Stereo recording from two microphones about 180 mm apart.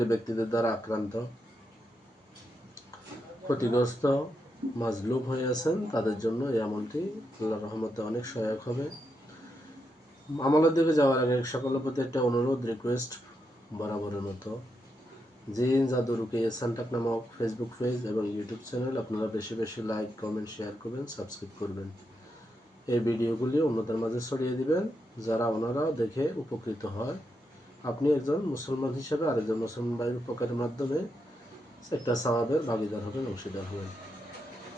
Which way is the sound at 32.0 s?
20° left (ahead or behind).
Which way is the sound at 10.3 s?
20° left (ahead or behind).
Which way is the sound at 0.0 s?
20° left (ahead or behind).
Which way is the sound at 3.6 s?
20° left (ahead or behind).